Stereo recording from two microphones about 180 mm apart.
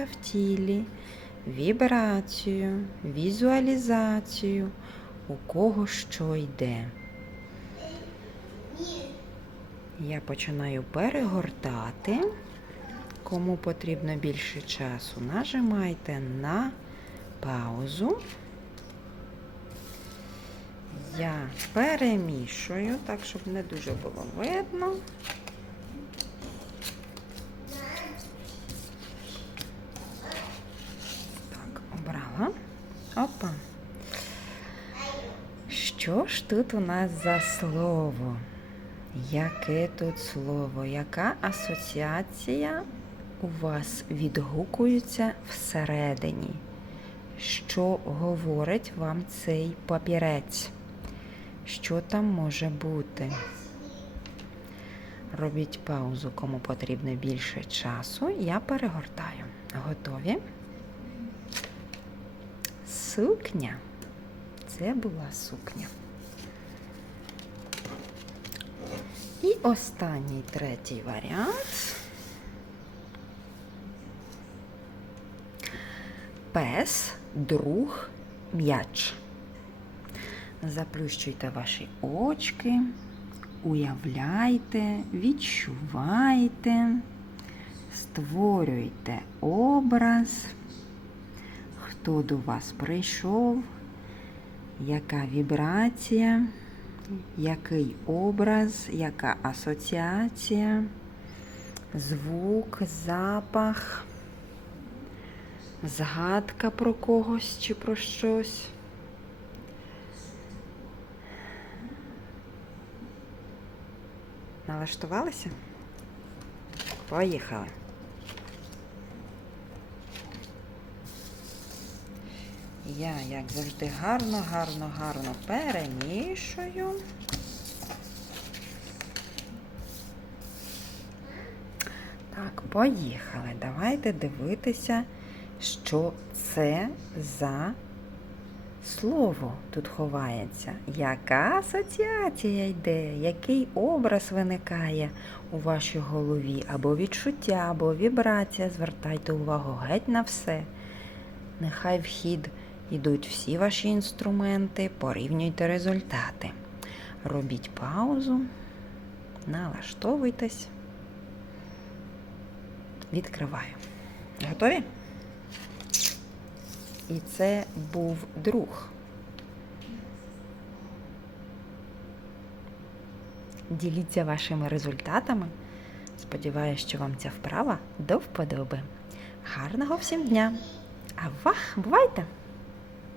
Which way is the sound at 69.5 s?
5° right (ahead or behind).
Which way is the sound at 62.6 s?
Centre (ahead or behind).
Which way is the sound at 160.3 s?
5° left (ahead or behind).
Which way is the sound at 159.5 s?
5° left (ahead or behind).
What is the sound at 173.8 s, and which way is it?
A woman's voice, 5° right (ahead or behind).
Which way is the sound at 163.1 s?
10° left (ahead or behind).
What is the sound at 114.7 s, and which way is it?
Speech, 10° left (ahead or behind).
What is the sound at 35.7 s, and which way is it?
Speech, 5° left (ahead or behind).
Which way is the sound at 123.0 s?
5° left (ahead or behind).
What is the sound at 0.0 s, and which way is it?
Speech, 5° left (ahead or behind).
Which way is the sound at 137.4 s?
10° left (ahead or behind).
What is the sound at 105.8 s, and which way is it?
Speech, 5° left (ahead or behind).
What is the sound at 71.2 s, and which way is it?
Speech, 5° right (ahead or behind).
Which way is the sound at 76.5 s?
5° left (ahead or behind).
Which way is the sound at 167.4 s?
Centre (ahead or behind).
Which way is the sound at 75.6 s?
Centre (ahead or behind).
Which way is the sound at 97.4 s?
10° left (ahead or behind).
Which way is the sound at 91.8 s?
10° left (ahead or behind).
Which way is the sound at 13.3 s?
Centre (ahead or behind).